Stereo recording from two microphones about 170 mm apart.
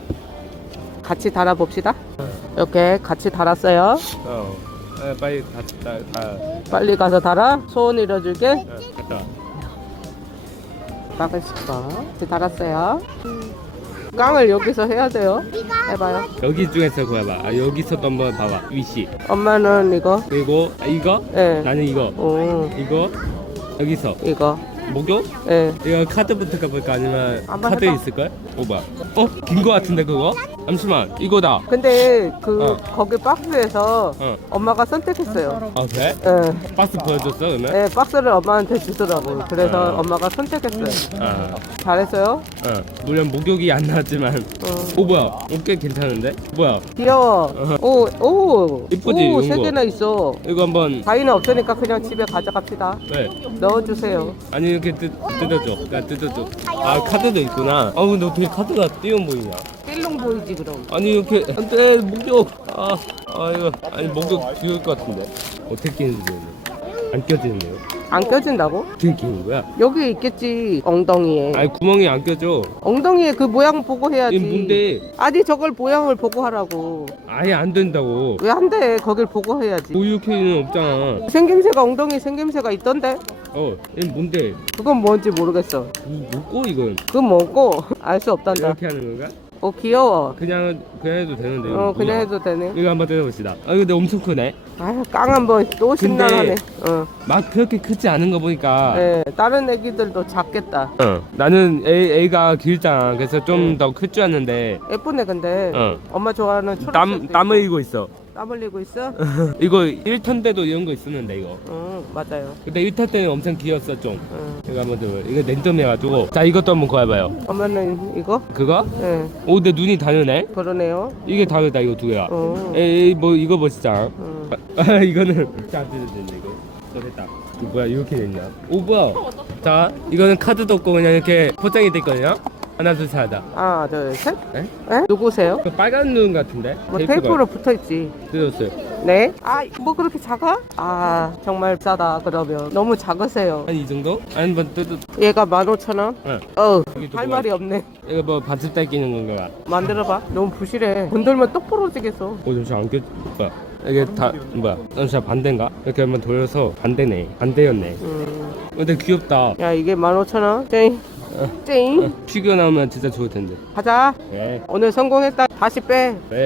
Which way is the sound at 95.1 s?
5° left (ahead or behind).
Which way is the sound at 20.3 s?
40° right (ahead or behind).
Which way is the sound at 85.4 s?
5° left (ahead or behind).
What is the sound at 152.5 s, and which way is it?
Speech, 60° right (ahead or behind).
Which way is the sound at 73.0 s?
Centre (ahead or behind).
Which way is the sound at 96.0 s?
20° right (ahead or behind).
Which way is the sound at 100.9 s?
15° right (ahead or behind).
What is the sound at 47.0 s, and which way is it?
Speech, 15° left (ahead or behind).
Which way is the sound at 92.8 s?
45° right (ahead or behind).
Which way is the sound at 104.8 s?
10° left (ahead or behind).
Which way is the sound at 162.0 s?
45° right (ahead or behind).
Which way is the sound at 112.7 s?
35° right (ahead or behind).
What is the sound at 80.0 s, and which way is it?
Speech, 65° right (ahead or behind).